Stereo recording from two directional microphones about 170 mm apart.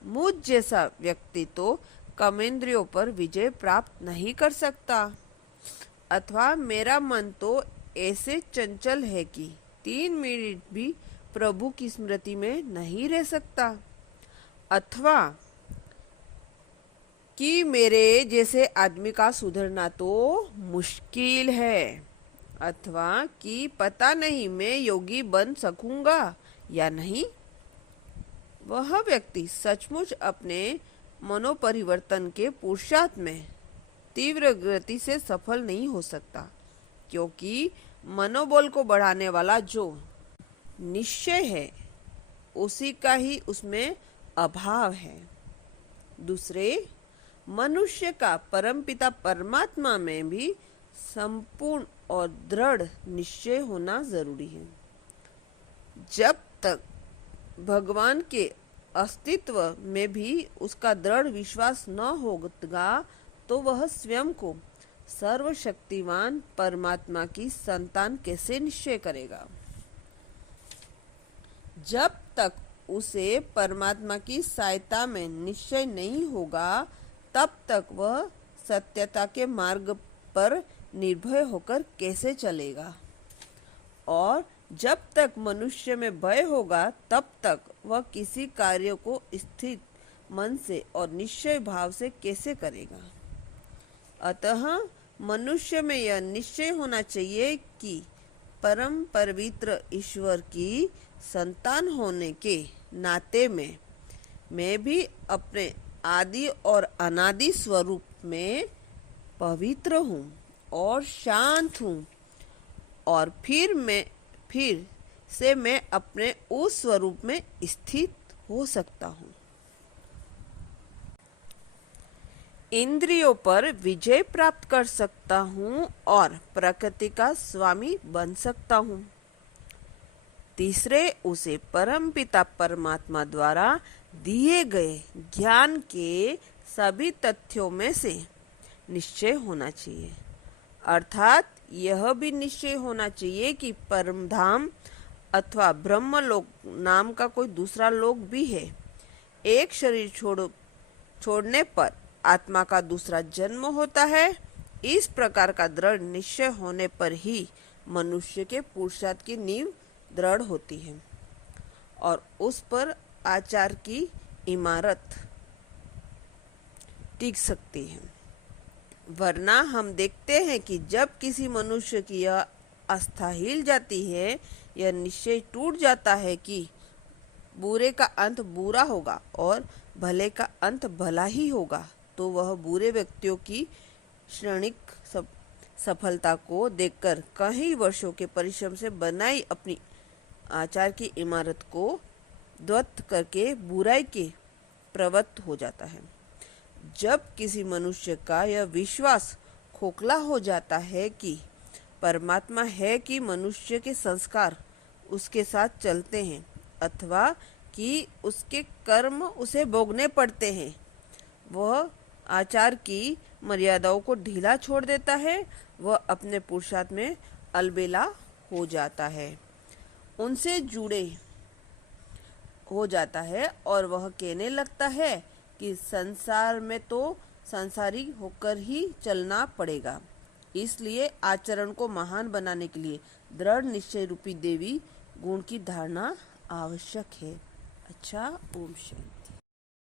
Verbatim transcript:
मुझ जैसा व्यक्ति तो कर्मेंद्रियों पर विजय प्राप्त नहीं कर सकता। अथवा मेरा मन तो ऐसे चंचल है कि तीन मिनट भी प्रभु की स्मृति में नहीं रह सकता। अथवा कि मेरे जैसे आदमी का सुधरना तो मुश्किल है। अथवा कि पता नहीं मैं योगी बन सकूंगा या नहीं। वह व्यक्ति सचमुच अपने मनोपरिवर्तन के पुरुषार्थ में तीव्र गति से सफल नहीं हो सकता, क्योंकि मनोबल को बढ़ाने वाला जो निश्चय है उसी का ही उसमें अभाव है। दूसरे, मनुष्य का परमपिता परमात्मा में भी संपूर्ण और दृढ़ निश्चय होना जरूरी है। जब तक भगवान के अस्तित्व में भी उसका दृढ़ विश्वास न होगा तो वह स्वयं को सर्वशक्तिवान परमात्मा की संतान कैसे निश्चय करेगा। जब तक उसे परमात्मा की सहायता में निश्चय नहीं होगा तब तक वह सत्यता के मार्ग पर निर्भय होकर कैसे चलेगा। और जब तक मनुष्य में भय होगा तब तक वह किसी कार्य को स्थिर मन से और निश्चय भाव से कैसे करेगा। अतः मनुष्य में यह निश्चय होना चाहिए कि परम पवित्र ईश्वर की संतान होने के नाते में मैं भी अपने आदि और अनादि स्वरूप में पवित्र हूँ और शांत हूँ, और फिर मैं फिर से मैं अपने उस स्वरूप में स्थित हो सकता हूँ। इंद्रियों पर विजय प्राप्त कर सकता हूँ और प्रकृति का स्वामी बन सकता हूँ। तीसरे, उसे परमपिता परमात्मा द्वारा दिए गए ज्ञान के सभी तथ्यों में से निश्चय होना चाहिए, अर्थात यह भी निश्चय होना चाहिए कि परमधाम अथवा ब्रह्मलोक नाम का कोई दूसरा लोक भी है। एक शरीर छोड़ छोड़ने पर आत्मा का दूसरा जन्म होता है। इस प्रकार का दृढ़ निश्चय होने पर ही मनुष्य के पुरुषार्थ की नींव दृढ़ होती है और उस पर आचार की इमारत टिक सकती है। वरना हम देखते हैं कि जब किसी मनुष्य की यह आस्था हिल जाती है, यह निश्चय टूट जाता है कि बुरे का अंत बुरा होगा और भले का अंत भला ही होगा, तो वह बुरे व्यक्तियों की क्षणिक सफलता को देखकर कई वर्षों के परिश्रम से बनाई अपनी आचार की इमारत को ध्वस्त करके बुराई के प्रवृत्त हो जाता है। जब किसी मनुष्य का यह विश्वास खोखला हो जाता है कि परमात्मा है कि मनुष्य के संस्कार उसके साथ चलते हैं अथवा कि उसके कर्म उसे भोगने पड़ते हैं, वह आचार की मर्यादाओं को ढीला छोड़ देता है, वह अपने पुरुषार्थ में अलबेला हो जाता है, उनसे जुड़े हो जाता है और वह कहने लगता है कि संसार में तो संसारी होकर ही चलना पड़ेगा। इसलिए आचरण को महान बनाने के लिए दृढ़ निश्चय रूपी देवी गुण की धारणा आवश्यक है। अच्छा, ओम शांति।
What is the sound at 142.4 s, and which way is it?
A woman's voice, 20° left (ahead or behind).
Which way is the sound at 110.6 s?
30° left (ahead or behind).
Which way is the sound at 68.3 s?
45° left (ahead or behind).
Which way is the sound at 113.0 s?
45° left (ahead or behind).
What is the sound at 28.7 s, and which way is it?
Speech, 55° left (ahead or behind).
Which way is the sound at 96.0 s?
55° left (ahead or behind).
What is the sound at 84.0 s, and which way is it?
Speech, 40° left (ahead or behind).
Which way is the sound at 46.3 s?
45° left (ahead or behind).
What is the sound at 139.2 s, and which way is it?
Speech, 55° left (ahead or behind).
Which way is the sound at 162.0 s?
40° left (ahead or behind).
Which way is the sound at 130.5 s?
45° left (ahead or behind).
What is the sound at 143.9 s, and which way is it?
A woman's voice, 45° left (ahead or behind).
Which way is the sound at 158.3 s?
15° left (ahead or behind).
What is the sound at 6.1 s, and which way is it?
Speech, 60° left (ahead or behind).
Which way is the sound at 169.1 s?
40° left (ahead or behind).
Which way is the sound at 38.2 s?
50° left (ahead or behind).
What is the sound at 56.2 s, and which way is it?
A woman's voice, 55° left (ahead or behind).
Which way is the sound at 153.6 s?
40° left (ahead or behind).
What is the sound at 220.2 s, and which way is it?
Speech, 10° left (ahead or behind).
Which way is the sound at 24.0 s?
55° left (ahead or behind).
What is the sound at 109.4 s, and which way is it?
A man's voice, 55° left (ahead or behind).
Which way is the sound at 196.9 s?
35° left (ahead or behind).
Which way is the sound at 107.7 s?
40° left (ahead or behind).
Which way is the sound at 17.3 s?
55° left (ahead or behind).